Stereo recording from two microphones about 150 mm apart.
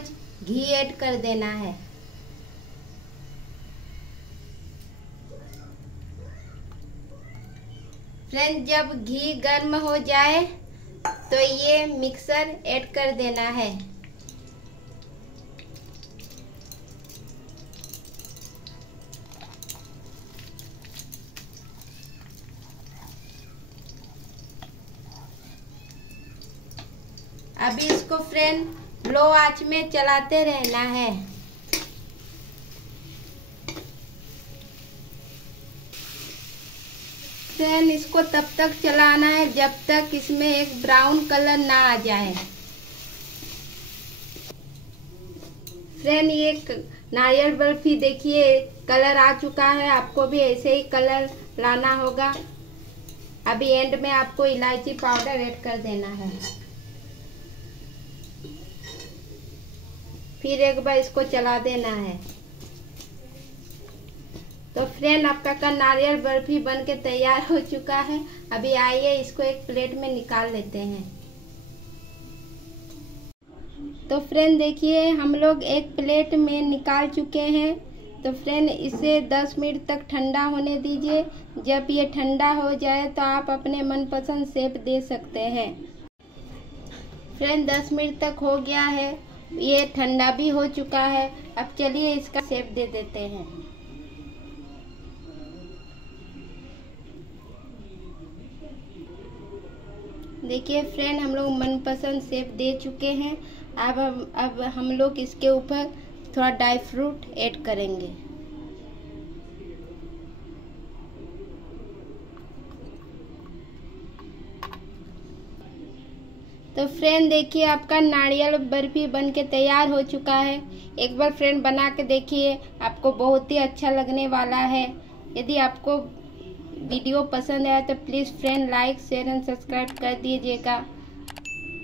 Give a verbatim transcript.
घी add कर देना है। फ्रेंड्स, जब घी गर्म हो जाए तो ये मिक्सर ऐड कर देना है। अभी इसको फ्रेंड लो आंच में चलाते रहना है। फ्रेंड, इसको तब तक चलाना है जब तक इसमें एक ब्राउन कलर ना आ जाए। फ्रेंड, ये नारियल बर्फी देखिए कलर आ चुका है। आपको भी ऐसे ही कलर लाना होगा। अभी एंड में आपको इलायची पाउडर ऐड कर देना है। फिर एक बार इसको चला देना है। तो फ्रेंड, आपका का नारियल बर्फी बनके तैयार हो चुका है। अभी आइए इसको एक प्लेट में निकाल लेते हैं। तो फ्रेंड देखिए, हम लोग एक प्लेट में निकाल चुके हैं। तो फ्रेंड, इसे दस मिनट तक ठंडा होने दीजिए। जब ये ठंडा हो जाए तो आप अपने मनपसंद शेप दे सकते हैं। फ्रेंड, दस मिनट तक हो गया है, ये ठंडा भी हो चुका है। अब चलिए इसका शेप दे देते हैं। देखिए फ्रेंड, हम लोग मनपसंद शेप दे चुके हैं। अब हम अब हम लोग इसके ऊपर थोड़ा ड्राई फ्रूट ऐड करेंगे। तो फ्रेंड देखिए, आपका नारियल बर्फी बनके तैयार हो चुका है। एक बार फ्रेंड बना के देखिए, आपको बहुत ही अच्छा लगने वाला है। यदि आपको वीडियो पसंद आया तो please friend like share and subscribe कर दीजिएगा।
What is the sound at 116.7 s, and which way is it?
A woman's voice, 30° right (ahead or behind).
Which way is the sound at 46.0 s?
70° right (ahead or behind).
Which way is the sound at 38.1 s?
90° right.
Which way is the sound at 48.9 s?
60° right (ahead or behind).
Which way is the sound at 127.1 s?
25° right (ahead or behind).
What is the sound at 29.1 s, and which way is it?
Child singing, 90° right.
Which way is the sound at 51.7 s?
55° right (ahead or behind).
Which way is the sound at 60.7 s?
50° right (ahead or behind).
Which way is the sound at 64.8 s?
55° right (ahead or behind).